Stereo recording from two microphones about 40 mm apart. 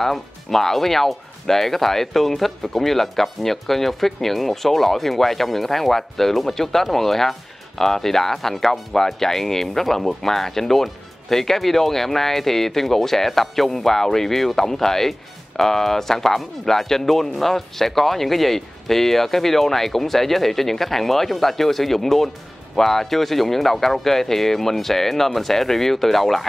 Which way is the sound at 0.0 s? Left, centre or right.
Centre.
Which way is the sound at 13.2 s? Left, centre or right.
Centre.